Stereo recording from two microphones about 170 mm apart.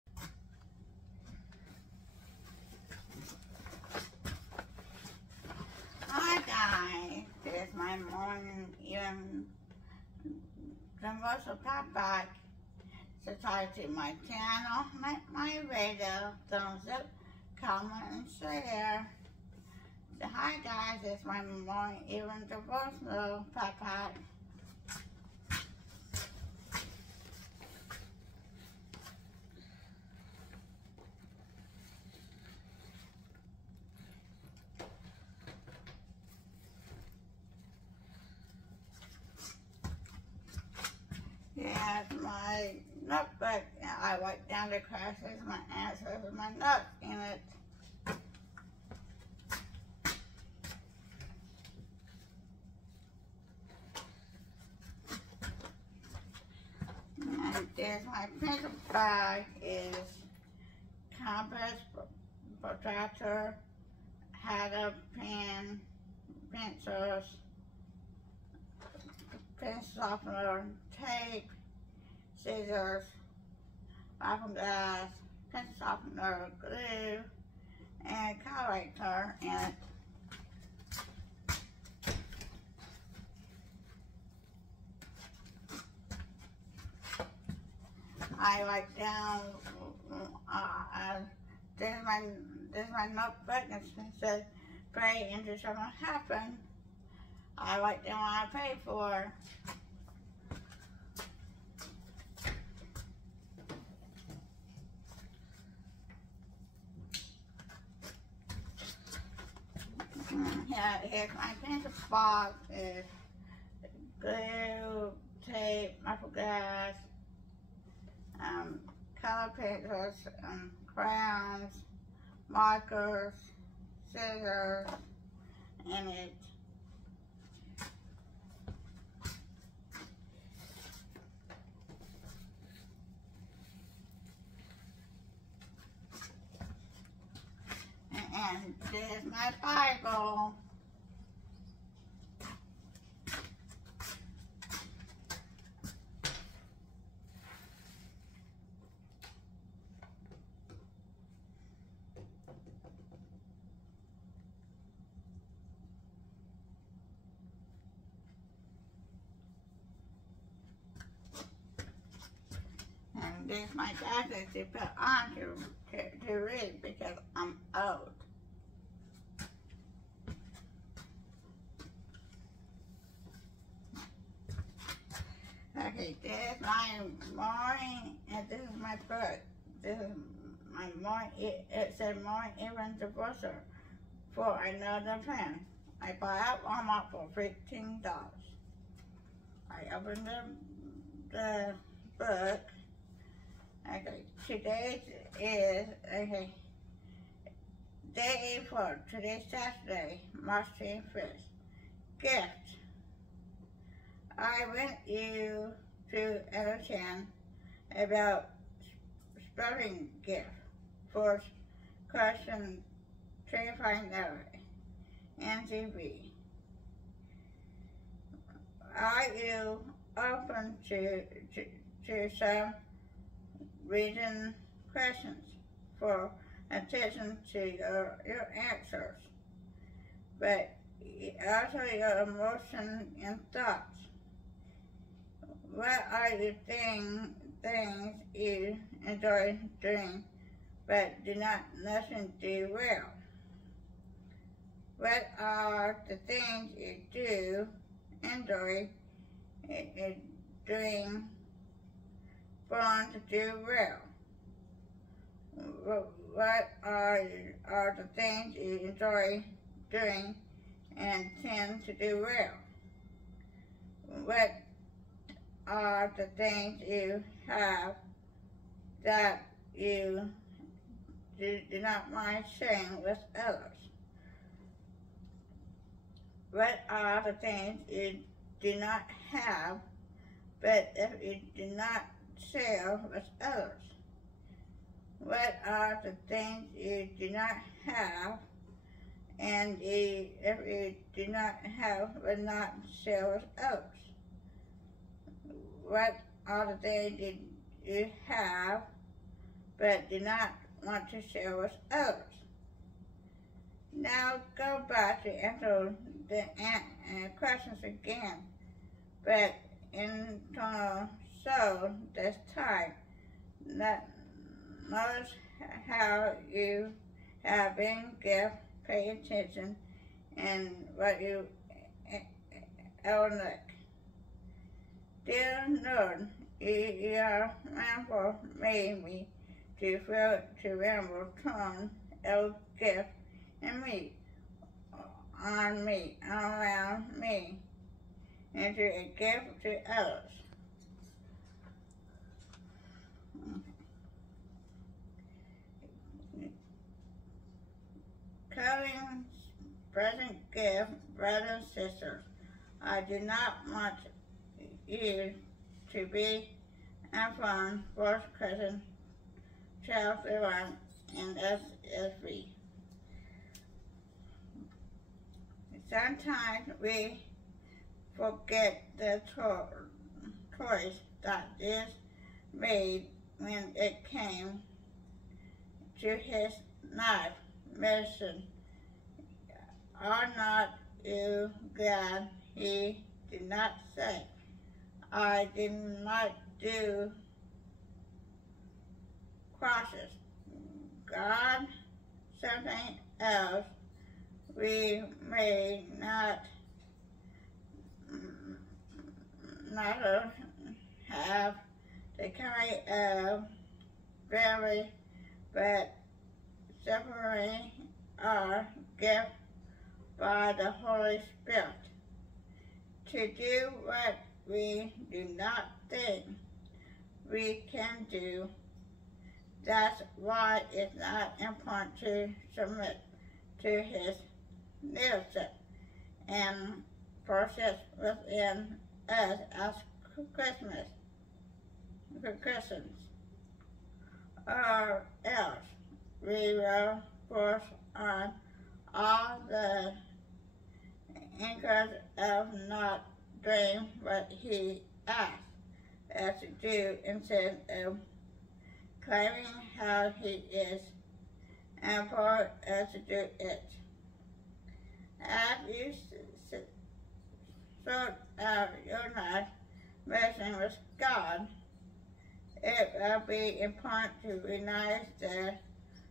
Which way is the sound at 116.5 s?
15° left (ahead or behind).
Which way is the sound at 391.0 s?
15° left (ahead or behind).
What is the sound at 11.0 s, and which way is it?
A woman's voice, 15° left (ahead or behind).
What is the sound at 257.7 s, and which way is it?
Speech, 15° left (ahead or behind).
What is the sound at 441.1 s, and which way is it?
Speech, 15° left (ahead or behind).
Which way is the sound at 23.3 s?
15° left (ahead or behind).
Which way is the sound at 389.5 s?
15° left (ahead or behind).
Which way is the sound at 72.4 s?
15° left (ahead or behind).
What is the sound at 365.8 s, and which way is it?
Speech, 15° left (ahead or behind).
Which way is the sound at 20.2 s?
15° left (ahead or behind).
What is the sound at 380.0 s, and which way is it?
Speech, 15° left (ahead or behind).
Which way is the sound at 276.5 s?
15° left (ahead or behind).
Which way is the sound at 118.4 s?
15° left (ahead or behind).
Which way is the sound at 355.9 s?
15° left (ahead or behind).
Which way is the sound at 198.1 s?
15° left (ahead or behind).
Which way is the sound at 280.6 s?
15° left (ahead or behind).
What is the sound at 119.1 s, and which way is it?
A woman's voice, 15° left (ahead or behind).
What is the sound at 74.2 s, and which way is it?
A woman's voice, 15° left (ahead or behind).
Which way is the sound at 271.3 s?
15° left (ahead or behind).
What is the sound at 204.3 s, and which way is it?
A woman's voice, 15° left (ahead or behind).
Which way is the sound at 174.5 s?
20° left (ahead or behind).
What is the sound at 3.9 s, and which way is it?
Vehicle, 10° left (ahead or behind).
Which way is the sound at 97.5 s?
10° left (ahead or behind).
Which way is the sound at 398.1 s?
15° left (ahead or behind).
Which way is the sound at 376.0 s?
15° left (ahead or behind).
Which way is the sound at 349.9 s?
15° left (ahead or behind).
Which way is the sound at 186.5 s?
15° left (ahead or behind).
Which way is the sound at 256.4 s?
15° left (ahead or behind).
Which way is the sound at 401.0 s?
15° left (ahead or behind).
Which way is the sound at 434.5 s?
15° left (ahead or behind).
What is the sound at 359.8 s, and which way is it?
Speech, 15° left (ahead or behind).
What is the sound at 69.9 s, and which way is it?
A woman's voice, 15° left (ahead or behind).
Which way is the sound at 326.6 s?
15° left (ahead or behind).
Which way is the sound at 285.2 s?
15° left (ahead or behind).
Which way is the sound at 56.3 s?
15° left (ahead or behind).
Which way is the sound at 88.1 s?
15° left (ahead or behind).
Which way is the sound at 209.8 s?
15° left (ahead or behind).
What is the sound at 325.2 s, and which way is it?
A woman's voice, 15° left (ahead or behind).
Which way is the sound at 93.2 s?
15° left (ahead or behind).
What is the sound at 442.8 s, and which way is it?
Speech, 15° left (ahead or behind).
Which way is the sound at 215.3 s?
15° left (ahead or behind).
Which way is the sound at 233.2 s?
15° left (ahead or behind).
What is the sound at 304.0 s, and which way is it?
A woman's voice, 15° left (ahead or behind).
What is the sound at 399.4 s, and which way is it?
Dog, 15° left (ahead or behind).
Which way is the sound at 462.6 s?
15° left (ahead or behind).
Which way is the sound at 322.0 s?
15° left (ahead or behind).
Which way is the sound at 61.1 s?
15° left (ahead or behind).